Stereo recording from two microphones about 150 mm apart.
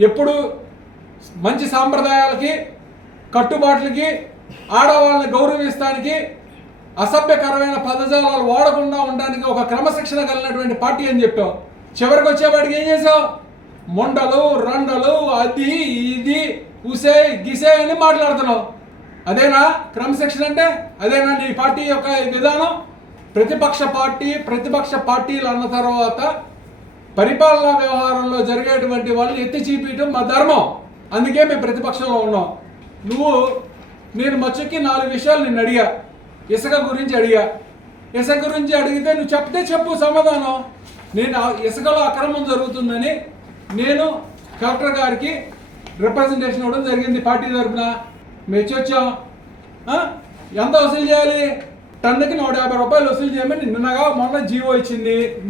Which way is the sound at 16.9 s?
40° right (ahead or behind).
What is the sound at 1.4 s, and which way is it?
A man's voice, 40° right (ahead or behind).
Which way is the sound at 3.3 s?
40° right (ahead or behind).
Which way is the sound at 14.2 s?
45° right (ahead or behind).